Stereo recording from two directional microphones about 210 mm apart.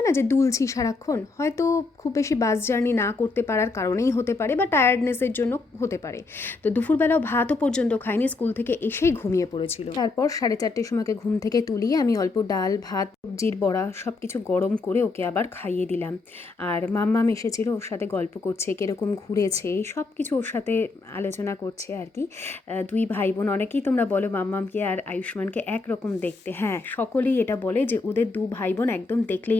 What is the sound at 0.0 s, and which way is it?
A woman's voice, 10° left (ahead or behind).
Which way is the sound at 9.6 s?
25° left (ahead or behind).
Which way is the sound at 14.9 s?
10° left (ahead or behind).